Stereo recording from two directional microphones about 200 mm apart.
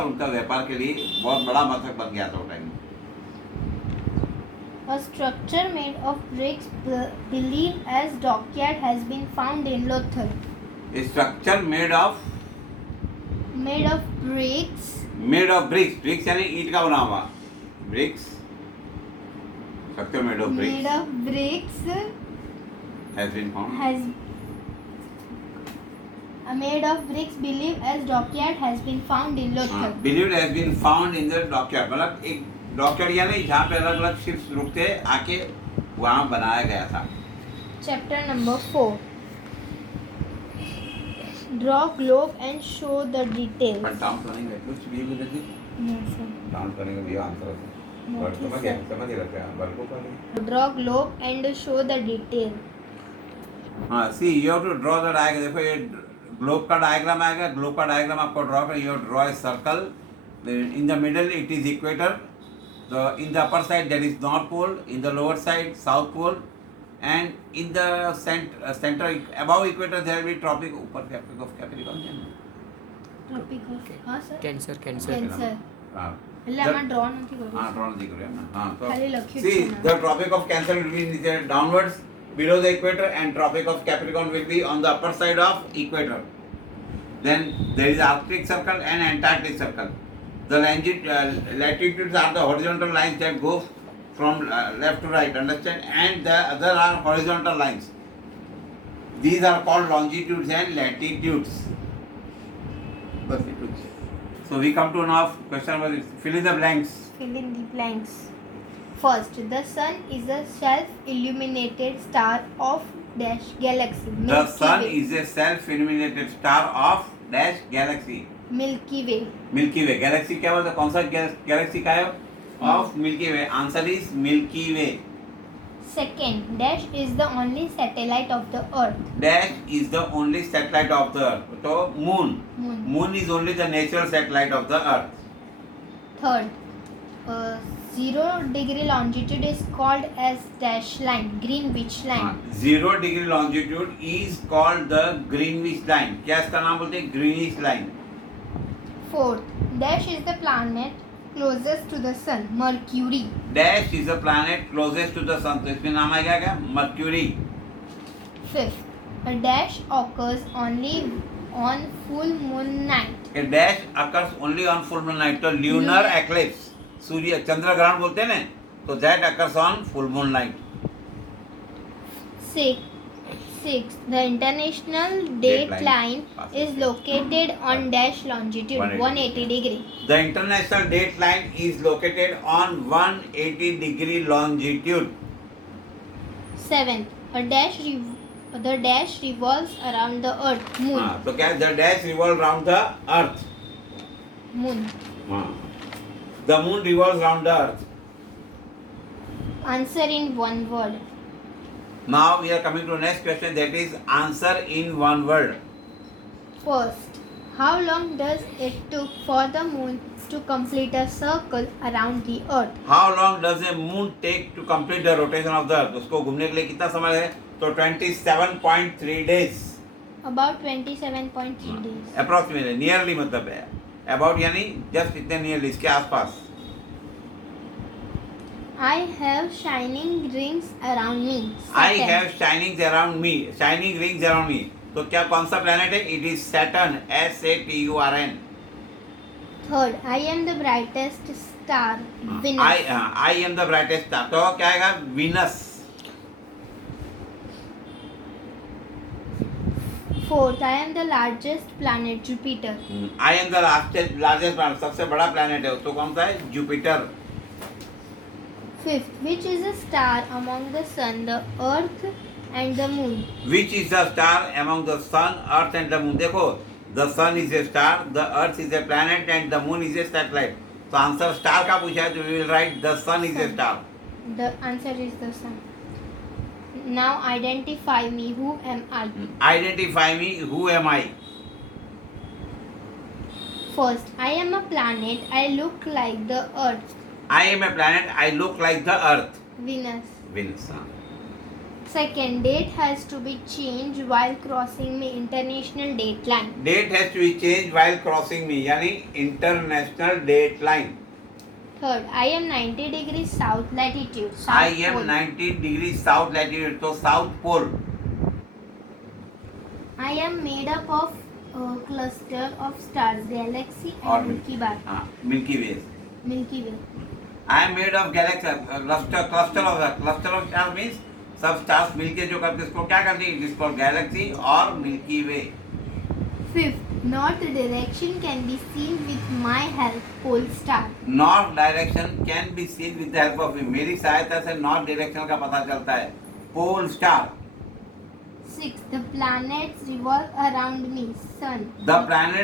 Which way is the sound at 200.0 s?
25° right (ahead or behind).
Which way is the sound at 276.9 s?
25° right (ahead or behind).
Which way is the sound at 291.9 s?
20° right (ahead or behind).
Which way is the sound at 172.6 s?
25° right (ahead or behind).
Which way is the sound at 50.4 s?
25° right (ahead or behind).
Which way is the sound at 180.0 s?
15° right (ahead or behind).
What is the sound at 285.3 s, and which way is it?
A child's voice, 25° right (ahead or behind).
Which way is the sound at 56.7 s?
15° right (ahead or behind).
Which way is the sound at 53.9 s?
20° right (ahead or behind).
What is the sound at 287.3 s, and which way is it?
A man's voice, 5° right (ahead or behind).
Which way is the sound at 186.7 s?
20° right (ahead or behind).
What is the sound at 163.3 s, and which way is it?
A man's voice, 5° right (ahead or behind).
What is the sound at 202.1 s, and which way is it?
Speech, 15° right (ahead or behind).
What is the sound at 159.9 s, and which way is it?
A child's voice, 25° right (ahead or behind).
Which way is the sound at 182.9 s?
15° right (ahead or behind).